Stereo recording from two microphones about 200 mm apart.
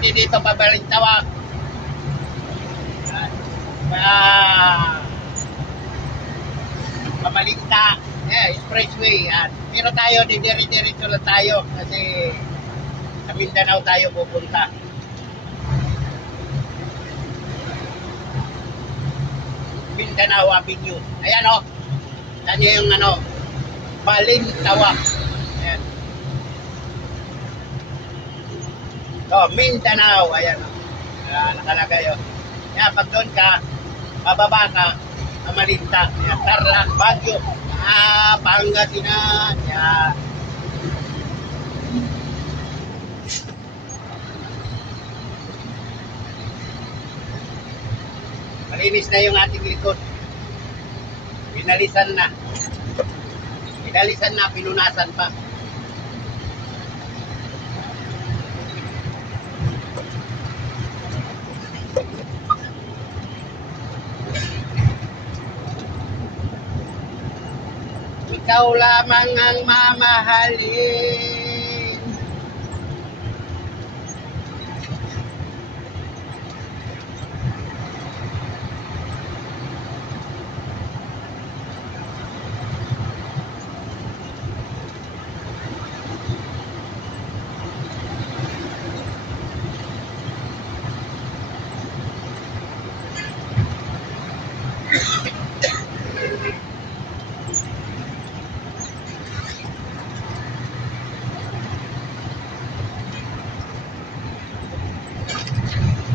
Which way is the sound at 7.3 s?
20° left (ahead or behind).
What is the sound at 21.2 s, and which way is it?
Vehicle, 20° left (ahead or behind).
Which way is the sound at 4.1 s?
20° left (ahead or behind).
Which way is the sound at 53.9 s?
20° left (ahead or behind).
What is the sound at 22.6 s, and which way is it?
Speech, 25° left (ahead or behind).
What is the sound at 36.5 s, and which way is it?
Speech, 20° left (ahead or behind).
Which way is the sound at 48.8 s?
25° left (ahead or behind).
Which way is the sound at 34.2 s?
20° left (ahead or behind).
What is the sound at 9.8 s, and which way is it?
Speech, 25° left (ahead or behind).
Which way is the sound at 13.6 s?
20° left (ahead or behind).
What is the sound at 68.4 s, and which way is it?
Vehicle, 20° left (ahead or behind).